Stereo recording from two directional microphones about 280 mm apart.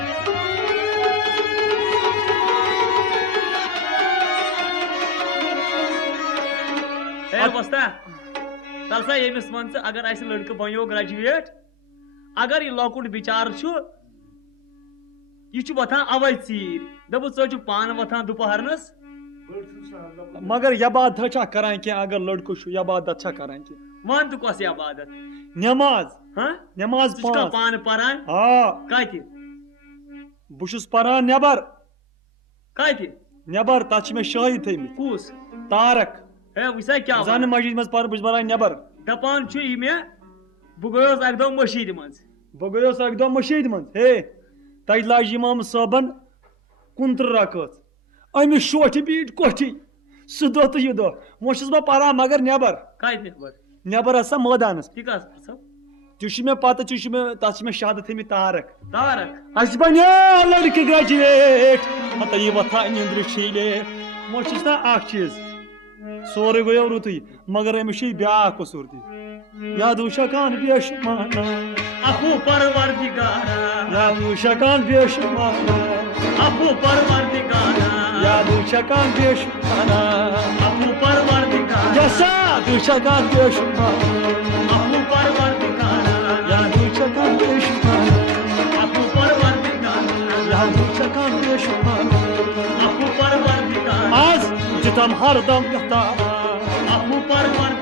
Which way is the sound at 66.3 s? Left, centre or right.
Right.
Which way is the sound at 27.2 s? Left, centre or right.
Left.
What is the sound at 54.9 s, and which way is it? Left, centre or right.
A man's voice, left.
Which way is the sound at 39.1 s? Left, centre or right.
Left.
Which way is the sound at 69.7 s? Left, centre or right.
Centre.